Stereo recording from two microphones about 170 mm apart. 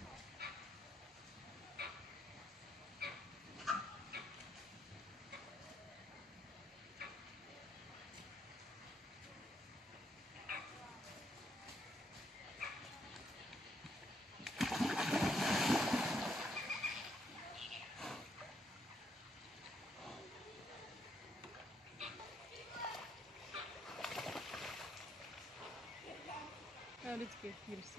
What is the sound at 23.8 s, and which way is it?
Boat, centre (ahead or behind).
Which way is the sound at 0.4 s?
70° right (ahead or behind).